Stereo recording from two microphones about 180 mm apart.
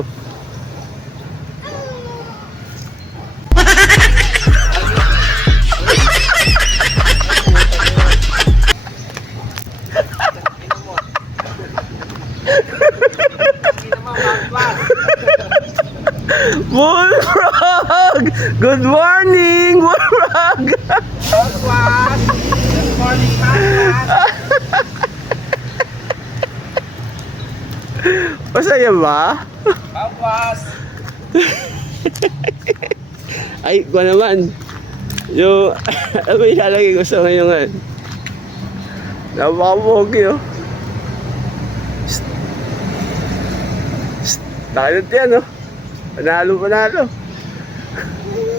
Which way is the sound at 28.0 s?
10° right (ahead or behind).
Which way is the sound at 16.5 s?
25° right (ahead or behind).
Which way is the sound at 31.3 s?
40° right (ahead or behind).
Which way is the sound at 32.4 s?
45° right (ahead or behind).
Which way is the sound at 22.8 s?
50° right (ahead or behind).